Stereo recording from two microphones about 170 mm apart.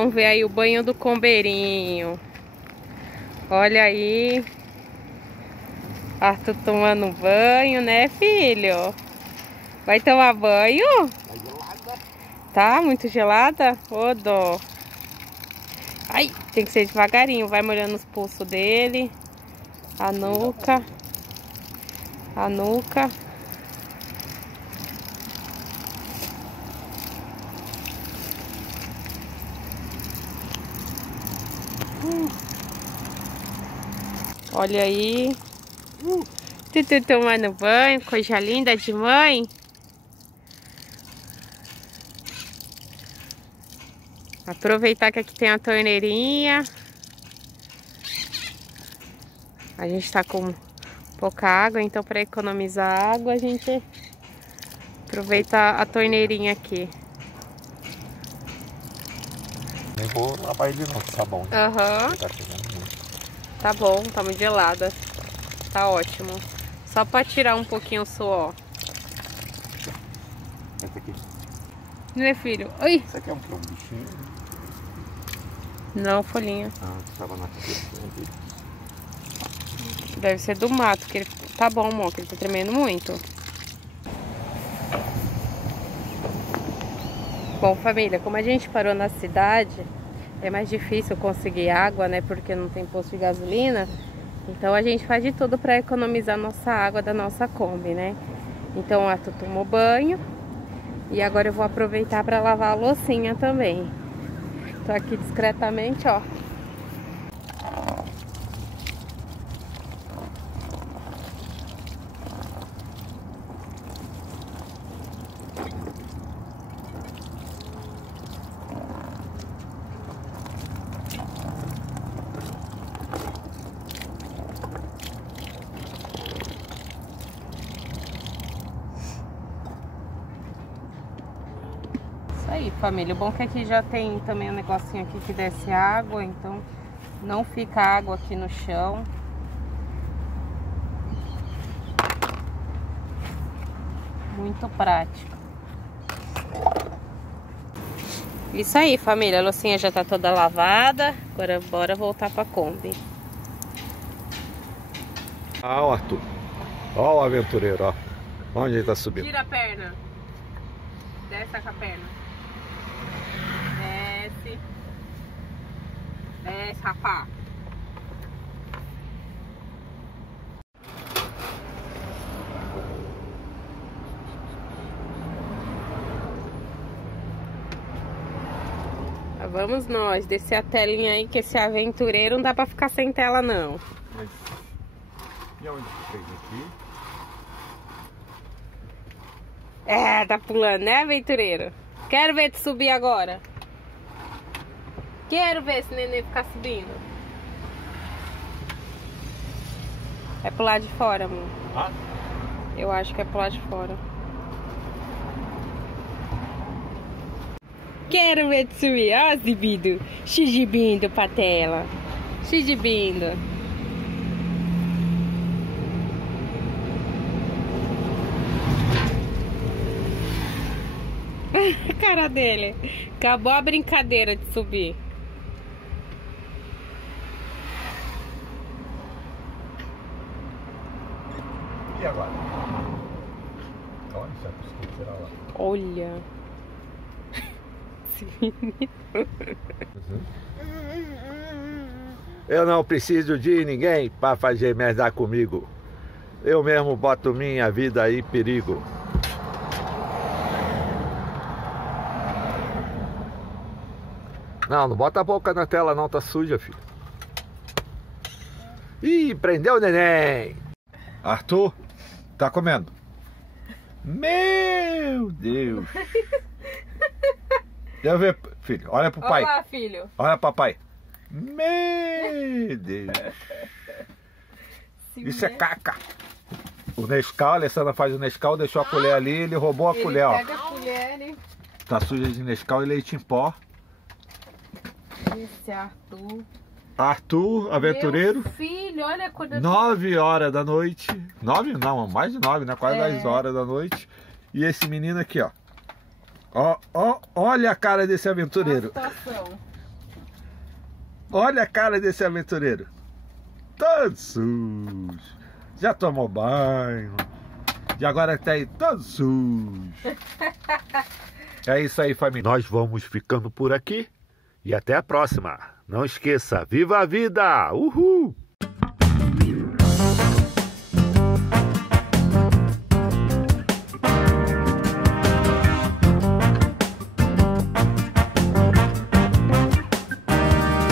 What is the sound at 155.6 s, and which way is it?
Speech, 5° right (ahead or behind).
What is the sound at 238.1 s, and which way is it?
Speech, 20° left (ahead or behind).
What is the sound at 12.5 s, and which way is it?
A woman's voice, 5° right (ahead or behind).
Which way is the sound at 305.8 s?
5° left (ahead or behind).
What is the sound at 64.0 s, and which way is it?
Speech, 25° left (ahead or behind).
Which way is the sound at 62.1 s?
35° right (ahead or behind).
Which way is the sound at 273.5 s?
Centre (ahead or behind).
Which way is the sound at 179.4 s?
15° left (ahead or behind).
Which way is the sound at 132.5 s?
5° left (ahead or behind).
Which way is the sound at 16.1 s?
10° right (ahead or behind).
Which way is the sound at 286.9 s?
Centre (ahead or behind).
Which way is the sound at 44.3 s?
Centre (ahead or behind).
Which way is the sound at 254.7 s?
5° right (ahead or behind).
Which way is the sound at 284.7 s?
15° left (ahead or behind).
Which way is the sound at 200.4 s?
15° left (ahead or behind).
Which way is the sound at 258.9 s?
5° left (ahead or behind).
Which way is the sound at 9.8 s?
5° right (ahead or behind).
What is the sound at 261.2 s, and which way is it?
Speech, 5° left (ahead or behind).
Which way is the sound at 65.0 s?
35° right (ahead or behind).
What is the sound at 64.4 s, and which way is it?
Speech, 10° left (ahead or behind).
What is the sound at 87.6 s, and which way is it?
Speech, centre (ahead or behind).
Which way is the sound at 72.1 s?
Centre (ahead or behind).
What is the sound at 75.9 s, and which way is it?
Speech, 10° right (ahead or behind).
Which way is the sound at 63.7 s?
5° left (ahead or behind).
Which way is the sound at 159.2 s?
20° left (ahead or behind).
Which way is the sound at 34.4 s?
5° left (ahead or behind).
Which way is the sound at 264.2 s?
10° left (ahead or behind).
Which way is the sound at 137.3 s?
Centre (ahead or behind).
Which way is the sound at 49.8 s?
10° right (ahead or behind).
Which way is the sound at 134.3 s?
Centre (ahead or behind).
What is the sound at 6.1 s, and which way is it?
A woman's voice, 5° right (ahead or behind).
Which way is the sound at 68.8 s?
30° right (ahead or behind).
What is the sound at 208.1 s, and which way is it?
Speech, 35° left (ahead or behind).